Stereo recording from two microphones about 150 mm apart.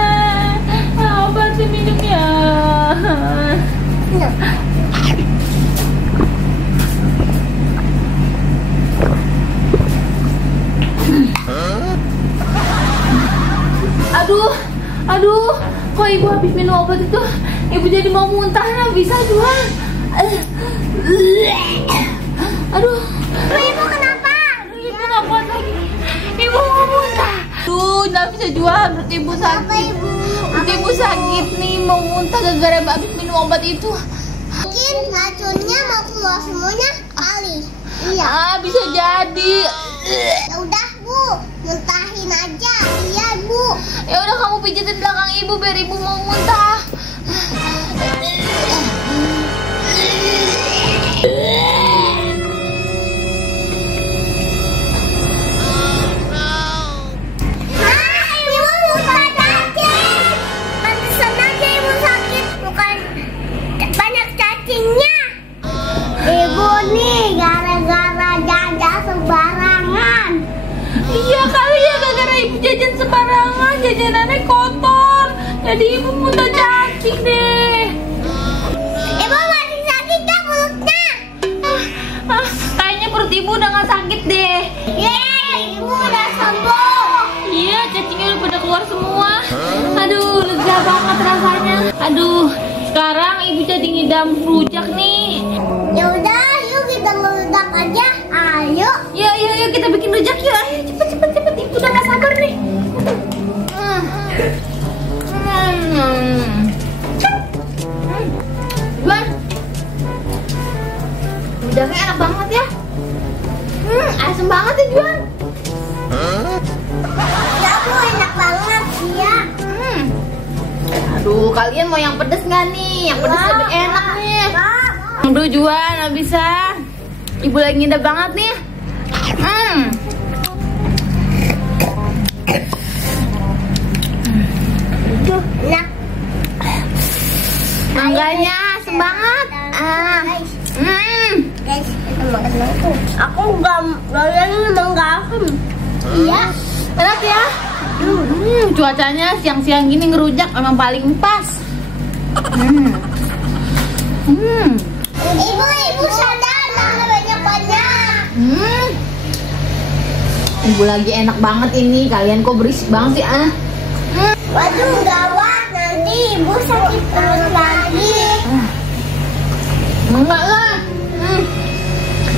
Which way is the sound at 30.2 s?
5° left (ahead or behind).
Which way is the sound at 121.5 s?
5° left (ahead or behind).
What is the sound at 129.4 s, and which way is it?
Music, 15° right (ahead or behind).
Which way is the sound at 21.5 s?
15° left (ahead or behind).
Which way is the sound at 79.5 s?
25° right (ahead or behind).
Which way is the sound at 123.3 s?
20° right (ahead or behind).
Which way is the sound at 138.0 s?
15° right (ahead or behind).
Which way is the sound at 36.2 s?
30° right (ahead or behind).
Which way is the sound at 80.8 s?
25° right (ahead or behind).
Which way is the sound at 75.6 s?
Centre (ahead or behind).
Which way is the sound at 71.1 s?
Centre (ahead or behind).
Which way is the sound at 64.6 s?
30° right (ahead or behind).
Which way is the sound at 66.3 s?
Centre (ahead or behind).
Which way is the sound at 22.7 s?
25° left (ahead or behind).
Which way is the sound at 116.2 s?
Centre (ahead or behind).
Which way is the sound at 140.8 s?
20° right (ahead or behind).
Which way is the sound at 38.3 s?
10° right (ahead or behind).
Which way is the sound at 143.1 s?
10° right (ahead or behind).